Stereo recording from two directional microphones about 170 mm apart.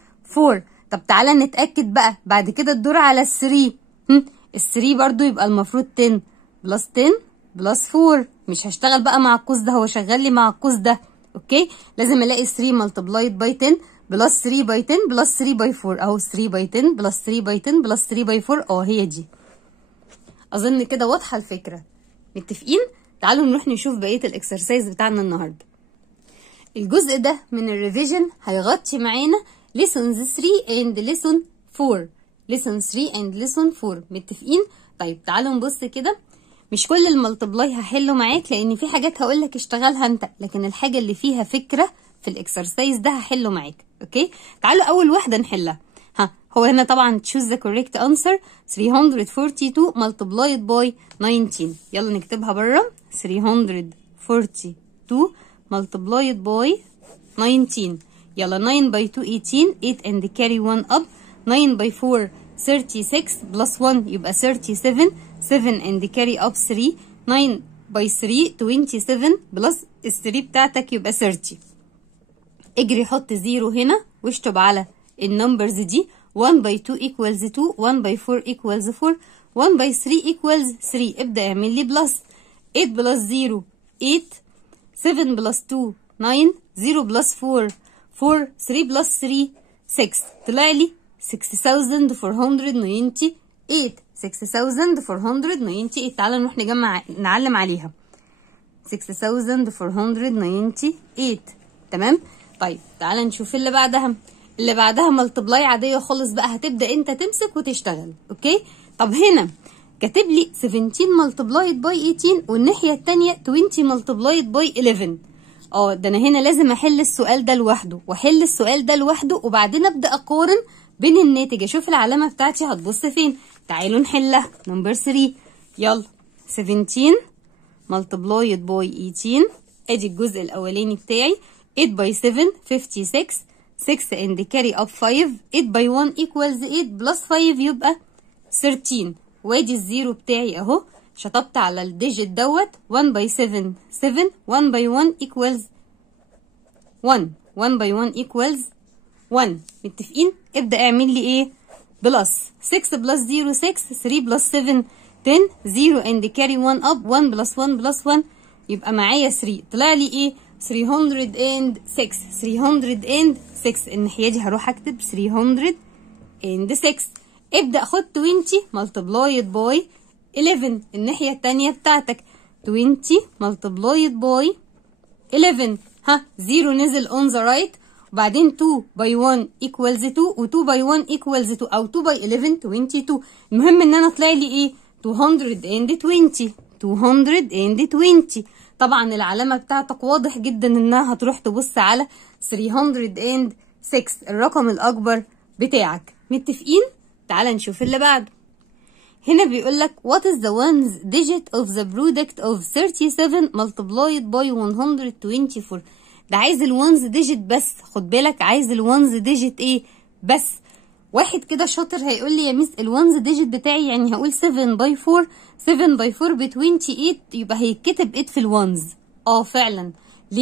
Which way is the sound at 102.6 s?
30° right (ahead or behind).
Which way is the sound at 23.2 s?
30° right (ahead or behind).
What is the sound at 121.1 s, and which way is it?
A woman's voice, 30° right (ahead or behind).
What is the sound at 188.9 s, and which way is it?
A woman's voice, 30° right (ahead or behind).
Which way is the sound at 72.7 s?
40° right (ahead or behind).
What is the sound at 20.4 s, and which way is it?
A woman's voice, 30° right (ahead or behind).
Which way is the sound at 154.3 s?
35° right (ahead or behind).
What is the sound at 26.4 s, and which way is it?
A woman's voice, 35° right (ahead or behind).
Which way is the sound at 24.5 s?
60° right (ahead or behind).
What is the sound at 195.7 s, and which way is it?
A woman's voice, 25° right (ahead or behind).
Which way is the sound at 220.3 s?
20° right (ahead or behind).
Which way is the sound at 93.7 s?
20° right (ahead or behind).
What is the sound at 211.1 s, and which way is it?
A woman's voice, 30° right (ahead or behind).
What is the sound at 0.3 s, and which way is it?
A woman's voice, 15° right (ahead or behind).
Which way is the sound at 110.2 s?
40° right (ahead or behind).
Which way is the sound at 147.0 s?
35° right (ahead or behind).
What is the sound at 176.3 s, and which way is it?
Speech, 35° right (ahead or behind).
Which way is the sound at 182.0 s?
20° right (ahead or behind).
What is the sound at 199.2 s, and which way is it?
A woman's voice, 40° right (ahead or behind).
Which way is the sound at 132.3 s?
35° right (ahead or behind).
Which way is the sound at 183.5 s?
35° right (ahead or behind).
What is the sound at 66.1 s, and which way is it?
A woman's voice, 40° right (ahead or behind).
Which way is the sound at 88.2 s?
35° right (ahead or behind).